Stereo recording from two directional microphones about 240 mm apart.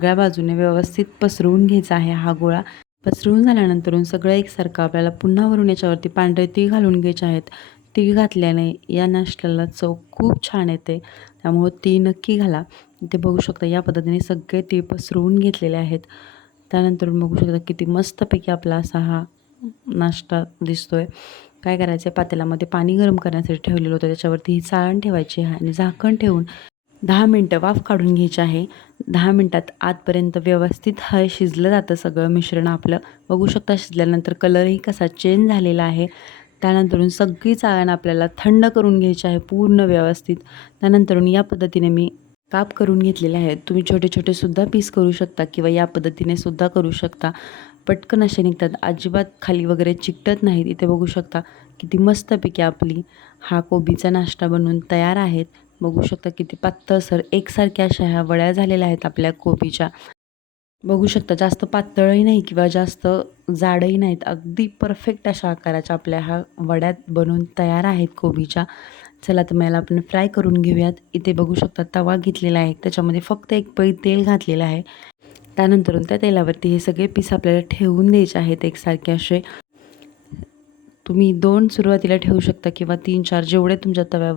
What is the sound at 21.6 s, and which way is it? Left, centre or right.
Speech, left.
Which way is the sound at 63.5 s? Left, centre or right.
Left.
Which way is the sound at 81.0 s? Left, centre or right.
Left.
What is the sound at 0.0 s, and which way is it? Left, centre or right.
Speech, left.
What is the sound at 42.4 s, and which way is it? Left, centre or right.
Speech, left.